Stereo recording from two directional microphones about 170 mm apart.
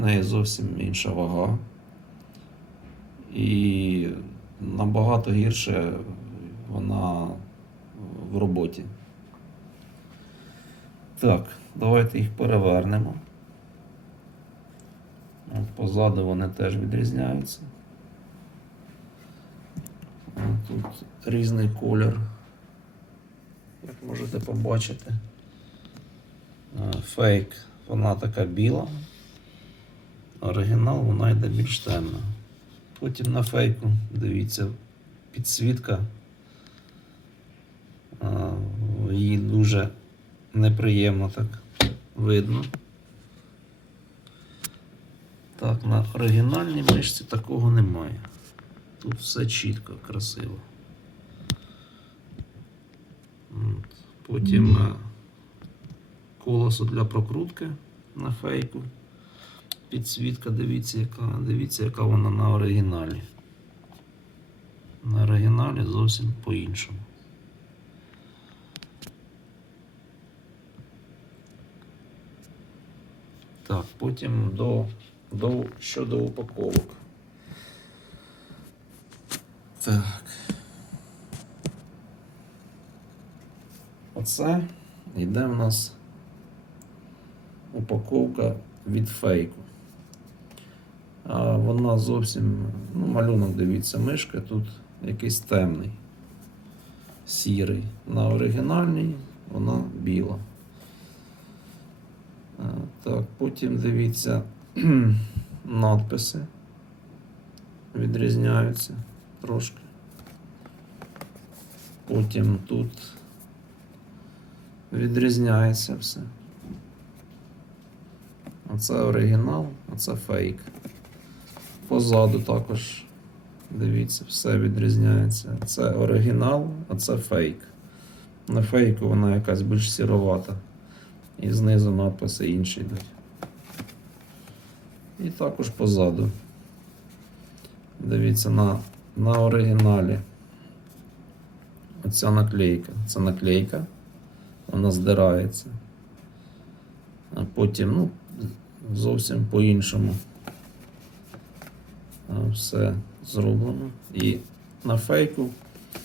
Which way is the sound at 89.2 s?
30° right (ahead or behind).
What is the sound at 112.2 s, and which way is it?
Speech, 35° right (ahead or behind).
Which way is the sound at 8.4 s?
40° right (ahead or behind).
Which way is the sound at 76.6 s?
25° right (ahead or behind).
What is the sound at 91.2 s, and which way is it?
Speech, 30° right (ahead or behind).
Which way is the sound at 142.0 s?
25° right (ahead or behind).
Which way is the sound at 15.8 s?
50° right (ahead or behind).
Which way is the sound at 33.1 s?
25° right (ahead or behind).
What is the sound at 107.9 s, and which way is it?
Speech, 30° right (ahead or behind).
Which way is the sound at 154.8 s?
25° right (ahead or behind).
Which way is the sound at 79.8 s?
30° right (ahead or behind).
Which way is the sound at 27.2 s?
25° right (ahead or behind).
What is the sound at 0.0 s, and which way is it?
Speech, 40° right (ahead or behind).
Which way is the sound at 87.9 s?
40° right (ahead or behind).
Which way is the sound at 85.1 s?
35° right (ahead or behind).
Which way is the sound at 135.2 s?
25° right (ahead or behind).